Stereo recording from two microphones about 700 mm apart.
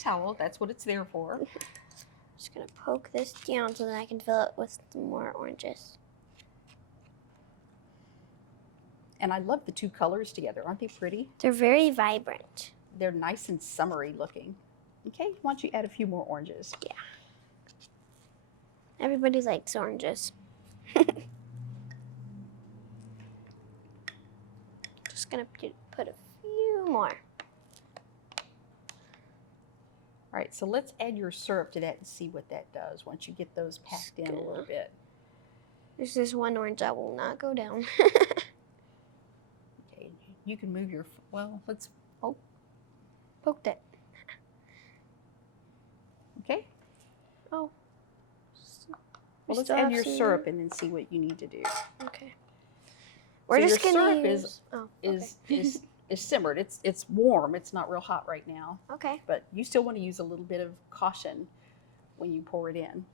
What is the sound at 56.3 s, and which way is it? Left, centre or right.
Speech, left.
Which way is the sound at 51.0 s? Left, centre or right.
Left.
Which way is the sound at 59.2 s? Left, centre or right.
Left.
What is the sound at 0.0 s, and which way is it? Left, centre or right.
A woman's voice, left.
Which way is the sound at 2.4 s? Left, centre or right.
Right.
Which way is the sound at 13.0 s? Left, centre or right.
Left.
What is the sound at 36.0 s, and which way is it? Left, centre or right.
Speech, right.